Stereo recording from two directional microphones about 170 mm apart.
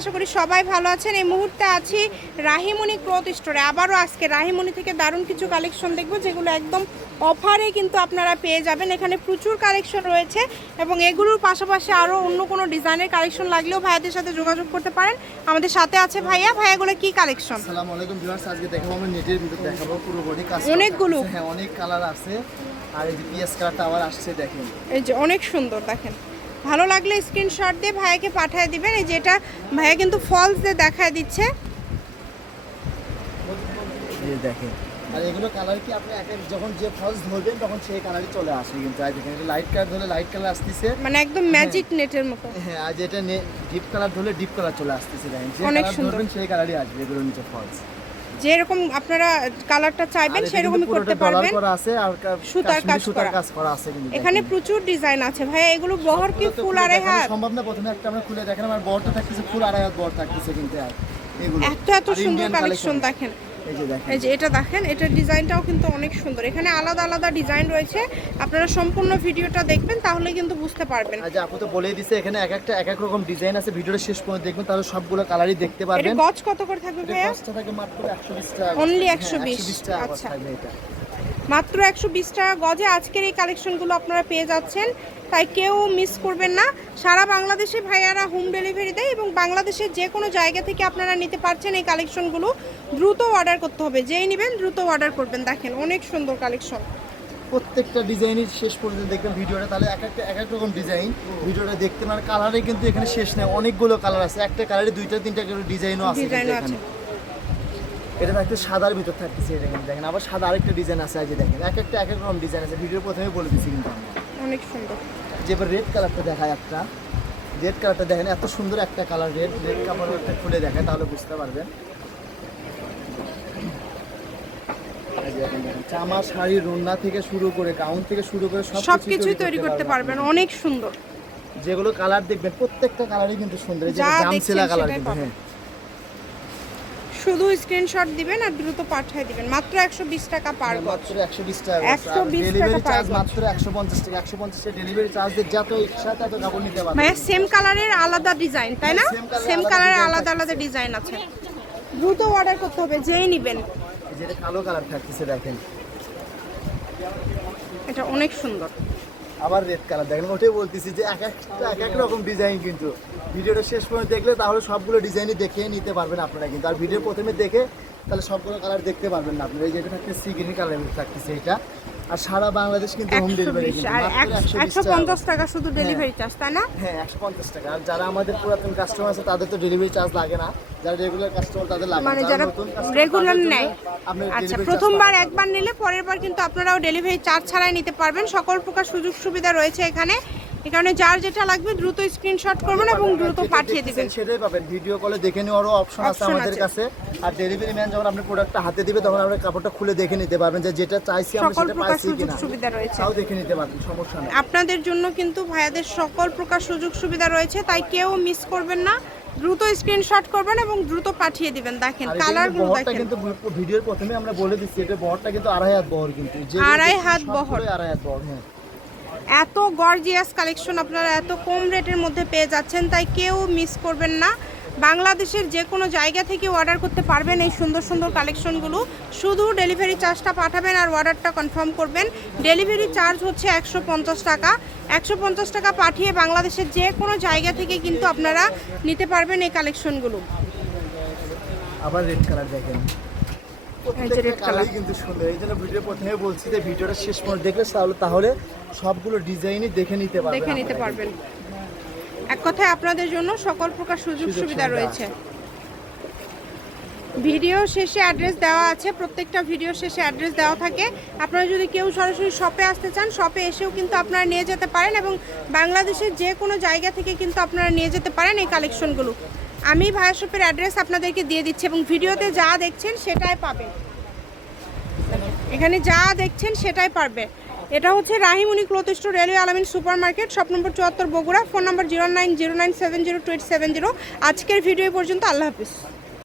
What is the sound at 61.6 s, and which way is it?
Speech, centre (ahead or behind).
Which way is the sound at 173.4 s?
25° left (ahead or behind).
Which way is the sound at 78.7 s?
Centre (ahead or behind).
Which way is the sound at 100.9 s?
10° right (ahead or behind).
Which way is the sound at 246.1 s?
Centre (ahead or behind).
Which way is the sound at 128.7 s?
Centre (ahead or behind).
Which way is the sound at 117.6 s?
15° left (ahead or behind).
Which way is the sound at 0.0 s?
5° right (ahead or behind).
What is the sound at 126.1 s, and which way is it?
Speech, 15° right (ahead or behind).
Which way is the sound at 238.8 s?
5° right (ahead or behind).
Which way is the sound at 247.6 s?
15° right (ahead or behind).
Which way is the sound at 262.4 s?
10° right (ahead or behind).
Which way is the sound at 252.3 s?
Centre (ahead or behind).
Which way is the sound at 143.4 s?
20° left (ahead or behind).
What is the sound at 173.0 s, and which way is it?
Speech, 5° left (ahead or behind).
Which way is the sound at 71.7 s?
5° right (ahead or behind).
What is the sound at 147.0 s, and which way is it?
A woman's voice, centre (ahead or behind).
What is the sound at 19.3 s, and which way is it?
Speech, 10° left (ahead or behind).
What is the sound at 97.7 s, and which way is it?
Speech, 30° left (ahead or behind).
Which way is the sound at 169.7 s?
10° left (ahead or behind).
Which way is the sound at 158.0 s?
5° left (ahead or behind).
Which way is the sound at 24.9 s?
Centre (ahead or behind).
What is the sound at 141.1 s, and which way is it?
Speech, 30° left (ahead or behind).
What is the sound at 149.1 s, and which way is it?
Speech, 20° left (ahead or behind).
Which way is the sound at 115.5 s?
Centre (ahead or behind).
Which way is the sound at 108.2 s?
15° left (ahead or behind).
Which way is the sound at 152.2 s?
20° left (ahead or behind).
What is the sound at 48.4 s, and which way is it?
Speech, centre (ahead or behind).